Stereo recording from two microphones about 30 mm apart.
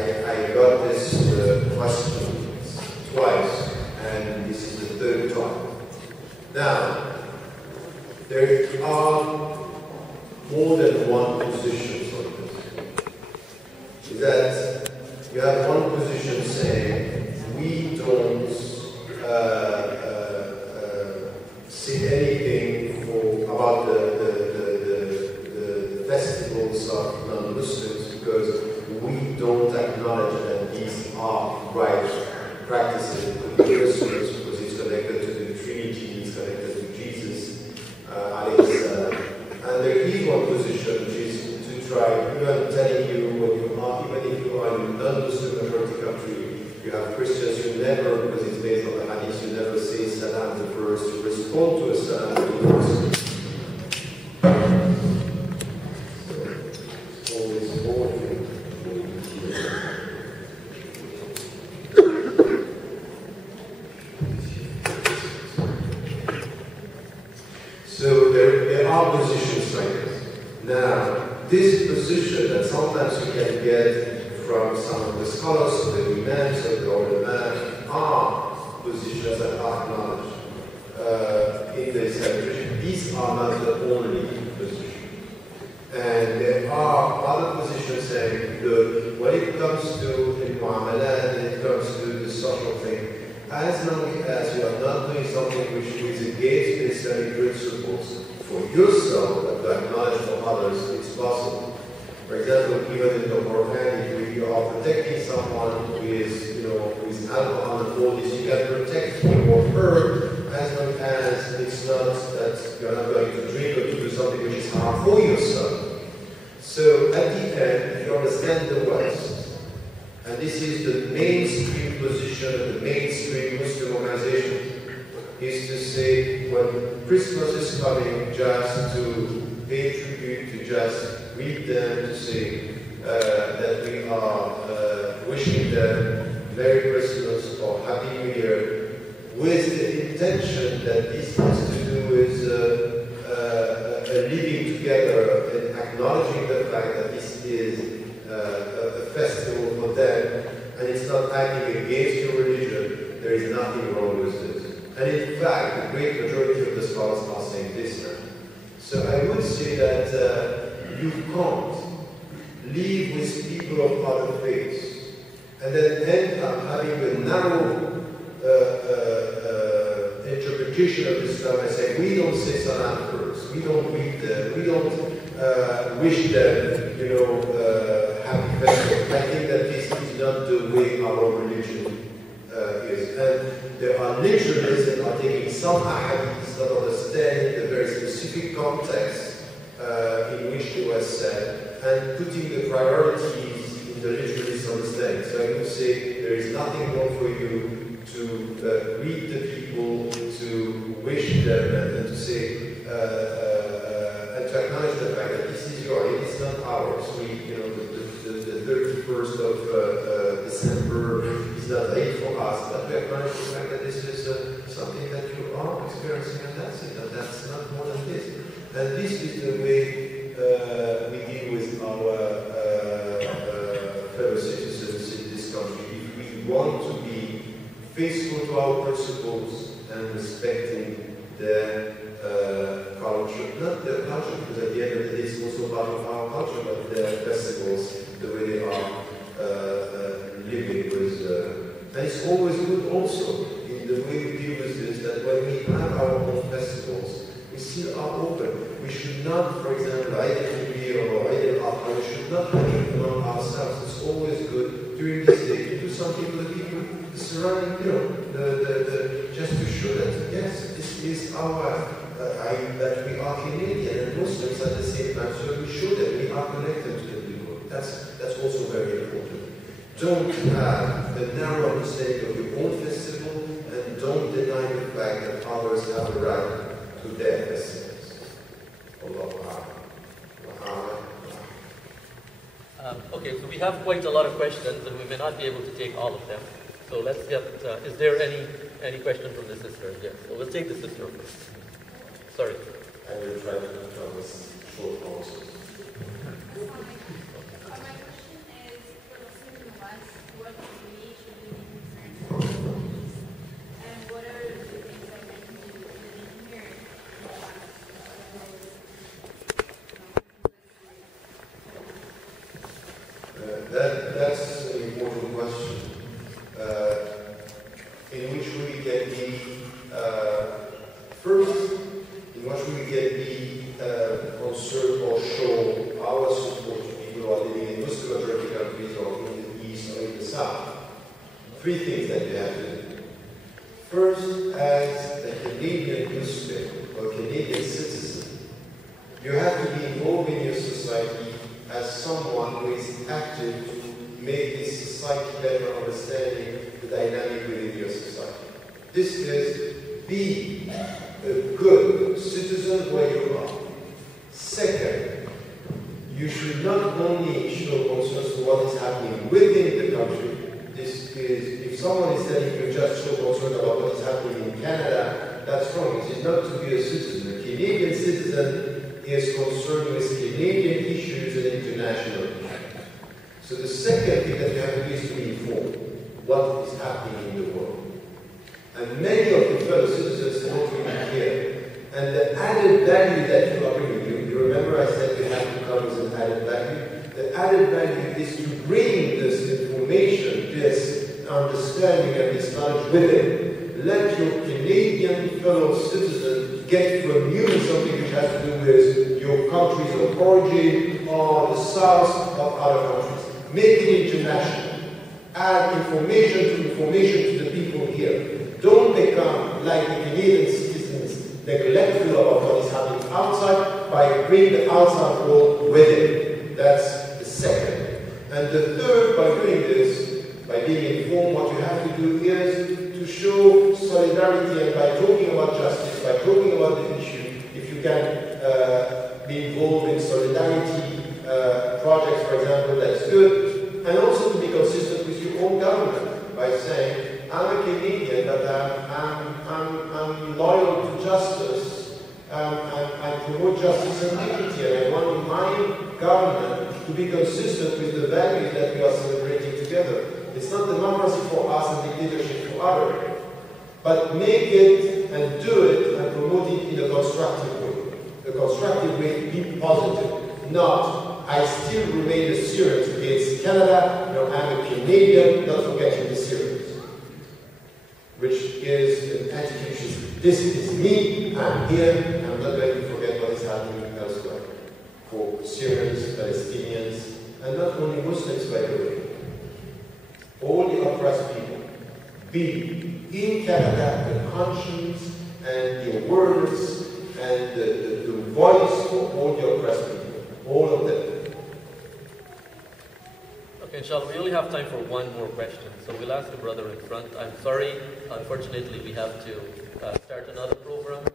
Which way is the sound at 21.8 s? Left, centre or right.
Centre.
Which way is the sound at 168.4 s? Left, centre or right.
Centre.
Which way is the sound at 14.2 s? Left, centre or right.
Centre.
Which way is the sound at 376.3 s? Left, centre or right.
Centre.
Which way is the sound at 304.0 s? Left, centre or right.
Centre.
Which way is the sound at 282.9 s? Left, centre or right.
Left.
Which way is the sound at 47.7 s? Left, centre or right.
Centre.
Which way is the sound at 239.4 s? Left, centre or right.
Centre.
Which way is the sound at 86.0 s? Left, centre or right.
Centre.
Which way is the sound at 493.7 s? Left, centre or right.
Centre.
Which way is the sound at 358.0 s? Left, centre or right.
Centre.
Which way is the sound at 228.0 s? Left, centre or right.
Centre.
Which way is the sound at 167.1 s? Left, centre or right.
Centre.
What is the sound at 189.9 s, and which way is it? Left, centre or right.
Mantra, centre.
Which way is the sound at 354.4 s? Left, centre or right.
Centre.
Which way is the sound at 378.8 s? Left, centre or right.
Centre.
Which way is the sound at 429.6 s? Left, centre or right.
Centre.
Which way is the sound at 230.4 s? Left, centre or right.
Centre.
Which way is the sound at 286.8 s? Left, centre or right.
Centre.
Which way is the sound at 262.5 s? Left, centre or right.
Centre.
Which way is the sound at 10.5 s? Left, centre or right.
Centre.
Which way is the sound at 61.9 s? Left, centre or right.
Centre.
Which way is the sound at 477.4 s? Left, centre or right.
Centre.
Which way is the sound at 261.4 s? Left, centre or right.
Centre.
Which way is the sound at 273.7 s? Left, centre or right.
Centre.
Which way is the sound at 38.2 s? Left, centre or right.
Centre.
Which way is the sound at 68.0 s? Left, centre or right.
Centre.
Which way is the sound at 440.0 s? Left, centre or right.
Centre.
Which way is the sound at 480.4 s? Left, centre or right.
Centre.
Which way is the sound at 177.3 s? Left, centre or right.
Centre.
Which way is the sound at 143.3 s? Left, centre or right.
Centre.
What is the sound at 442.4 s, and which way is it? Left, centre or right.
A man's voice, centre.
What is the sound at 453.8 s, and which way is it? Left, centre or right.
A man's voice, centre.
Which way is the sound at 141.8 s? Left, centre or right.
Centre.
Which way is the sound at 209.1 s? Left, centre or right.
Centre.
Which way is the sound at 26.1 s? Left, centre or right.
Centre.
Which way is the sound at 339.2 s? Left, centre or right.
Centre.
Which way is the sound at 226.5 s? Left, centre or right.
Centre.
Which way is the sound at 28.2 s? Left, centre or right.
Centre.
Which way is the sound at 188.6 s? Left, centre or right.
Centre.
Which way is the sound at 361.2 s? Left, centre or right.
Centre.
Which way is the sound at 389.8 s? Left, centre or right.
Centre.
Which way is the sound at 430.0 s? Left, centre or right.
Centre.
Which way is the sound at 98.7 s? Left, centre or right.
Centre.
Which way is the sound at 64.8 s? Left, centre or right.
Centre.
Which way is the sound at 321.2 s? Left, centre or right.
Centre.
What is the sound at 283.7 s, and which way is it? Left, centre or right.
A man's voice, centre.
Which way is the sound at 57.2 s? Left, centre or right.
Centre.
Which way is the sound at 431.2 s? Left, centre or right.
Centre.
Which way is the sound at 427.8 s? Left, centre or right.
Centre.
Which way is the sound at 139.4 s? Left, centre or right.
Centre.